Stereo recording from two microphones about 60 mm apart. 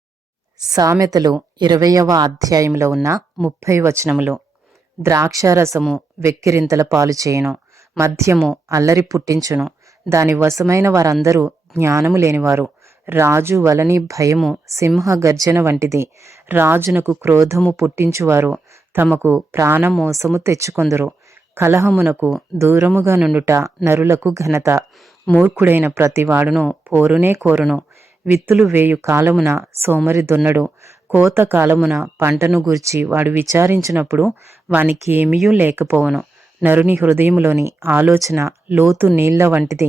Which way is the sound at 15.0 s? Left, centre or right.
Right.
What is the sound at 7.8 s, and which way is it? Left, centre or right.
Speech, right.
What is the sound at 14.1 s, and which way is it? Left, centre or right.
Speech, right.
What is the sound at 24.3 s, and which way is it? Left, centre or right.
Speech, right.